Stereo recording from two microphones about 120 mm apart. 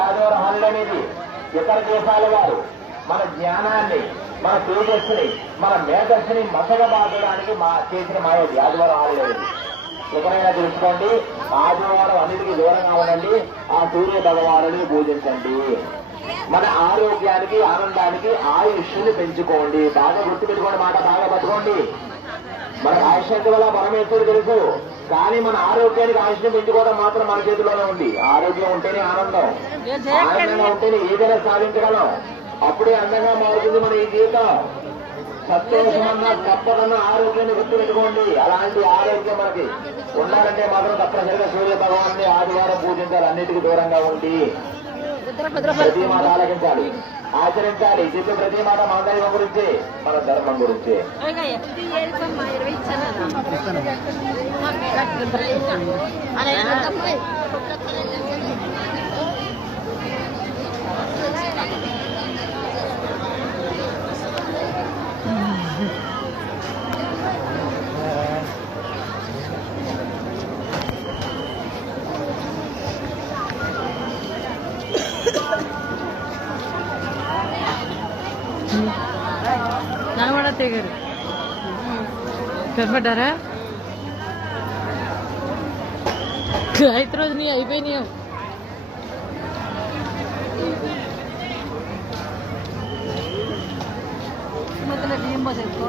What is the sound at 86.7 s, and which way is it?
A woman's voice, 35° left (ahead or behind).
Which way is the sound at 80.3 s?
25° left (ahead or behind).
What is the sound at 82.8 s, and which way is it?
A woman's voice, 15° left (ahead or behind).